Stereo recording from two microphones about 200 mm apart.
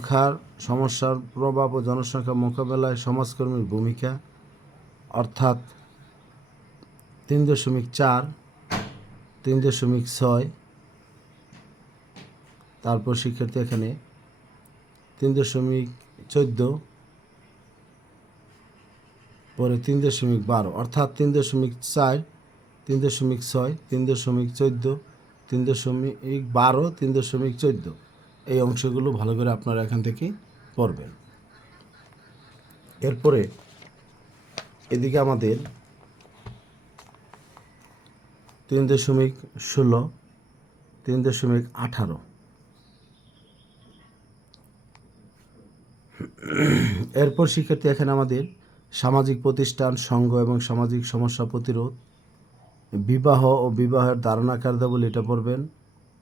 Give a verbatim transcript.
শিক্ষার সমস্যার প্রভাব ও জনসংখ্যা মোকাবেলায় সমাজকর্মীর ভূমিকা, অর্থাৎ তিন দশমিক চার তিন দশমিক ছয় তারপর শিক্ষার্থী এখানে তিন দশমিক চোদ্দো পরে তিন দশমিক বারো অর্থাৎ তিন দশমিক চার তিন দশমিক ছয় তিন দশমিক চোদ্দো তিন দশমিক বারো তিন দশমিক চোদ্দো এই অংশগুলো ভালো করে আপনারা এখান থেকে পড়বেন। এরপরে এদিকে আমাদের তিন দশমিক ষোলো তিন দশমিক আঠারো এরপর শিক্ষার্থী এখানে আমাদের সামাজিক প্রতিষ্ঠান, সংঘ এবং সামাজিক সমস্যা প্রতিরোধ, বিবাহ ও বিবাহের ধারণা কার্যাবলী এটা পড়বেন।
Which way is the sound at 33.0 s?
15° right (ahead or behind).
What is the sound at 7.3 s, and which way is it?
Speech, 20° right (ahead or behind).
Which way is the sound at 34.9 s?
15° right (ahead or behind).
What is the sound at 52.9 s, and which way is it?
Speech, 15° right (ahead or behind).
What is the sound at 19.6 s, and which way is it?
Speech, 20° right (ahead or behind).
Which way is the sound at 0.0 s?
20° right (ahead or behind).